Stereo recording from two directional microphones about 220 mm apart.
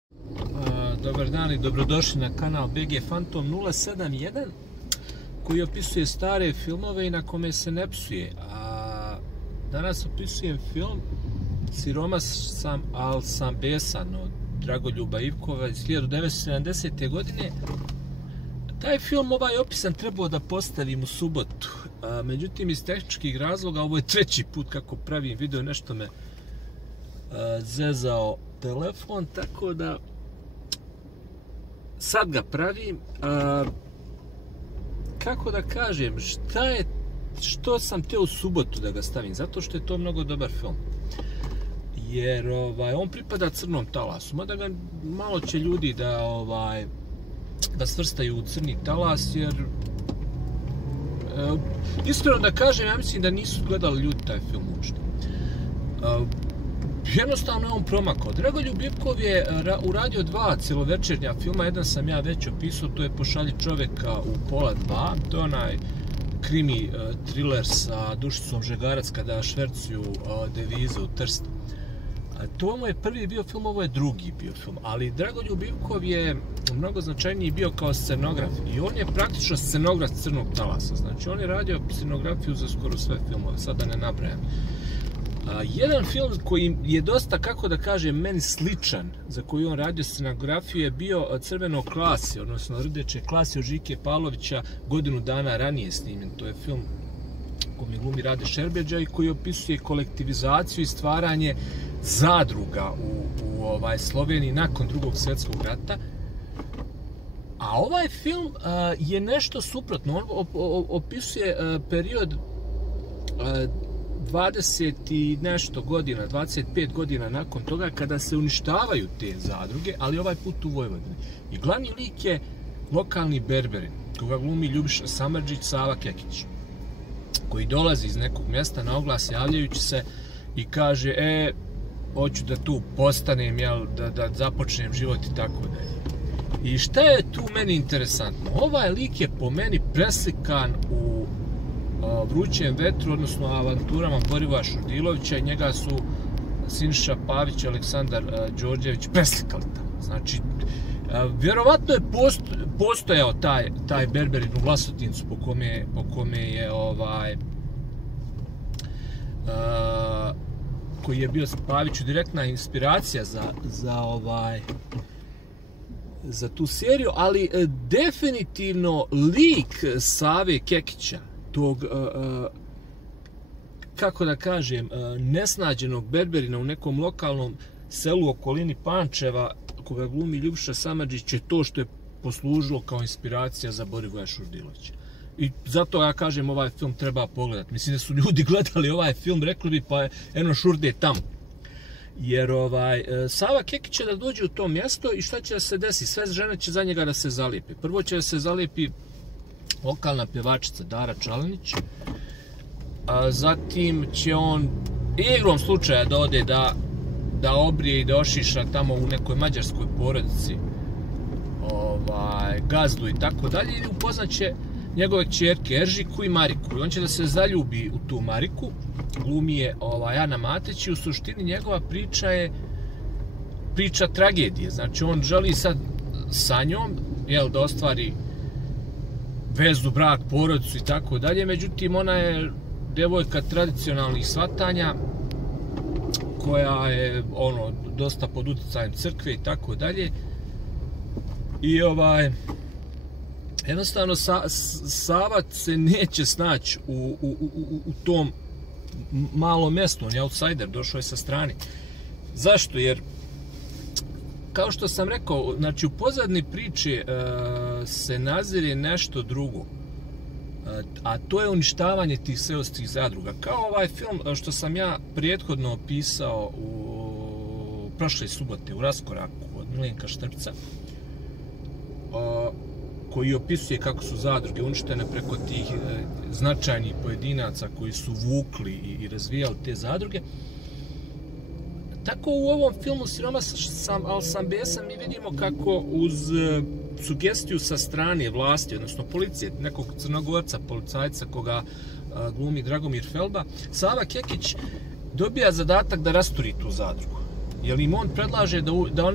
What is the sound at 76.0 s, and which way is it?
Speech, 20° right (ahead or behind).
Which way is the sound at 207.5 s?
25° right (ahead or behind).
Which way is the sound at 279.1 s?
25° right (ahead or behind).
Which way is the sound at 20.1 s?
30° right (ahead or behind).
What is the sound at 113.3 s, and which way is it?
A man's voice, 15° right (ahead or behind).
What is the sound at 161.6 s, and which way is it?
Speech, 30° right (ahead or behind).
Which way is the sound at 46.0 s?
25° right (ahead or behind).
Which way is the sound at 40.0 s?
30° right (ahead or behind).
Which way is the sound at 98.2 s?
30° right (ahead or behind).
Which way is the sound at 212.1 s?
25° right (ahead or behind).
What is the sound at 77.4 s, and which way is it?
Speech, 25° right (ahead or behind).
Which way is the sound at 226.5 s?
25° right (ahead or behind).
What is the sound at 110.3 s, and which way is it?
Speech, 15° right (ahead or behind).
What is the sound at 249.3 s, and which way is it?
Speech, 30° right (ahead or behind).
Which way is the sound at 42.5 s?
30° right (ahead or behind).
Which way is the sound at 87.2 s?
20° right (ahead or behind).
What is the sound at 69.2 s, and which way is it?
Speech, 25° right (ahead or behind).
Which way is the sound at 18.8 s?
20° right (ahead or behind).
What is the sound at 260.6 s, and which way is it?
Speech, 25° right (ahead or behind).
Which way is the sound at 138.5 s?
25° right (ahead or behind).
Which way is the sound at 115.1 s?
15° right (ahead or behind).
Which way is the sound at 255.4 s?
25° right (ahead or behind).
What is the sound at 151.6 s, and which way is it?
Speech, 15° right (ahead or behind).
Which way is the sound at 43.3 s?
15° right (ahead or behind).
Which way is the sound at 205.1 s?
25° right (ahead or behind).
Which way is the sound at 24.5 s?
15° right (ahead or behind).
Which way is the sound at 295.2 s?
25° right (ahead or behind).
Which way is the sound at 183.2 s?
25° right (ahead or behind).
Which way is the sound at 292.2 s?
25° right (ahead or behind).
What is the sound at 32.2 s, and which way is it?
Speech, 15° right (ahead or behind).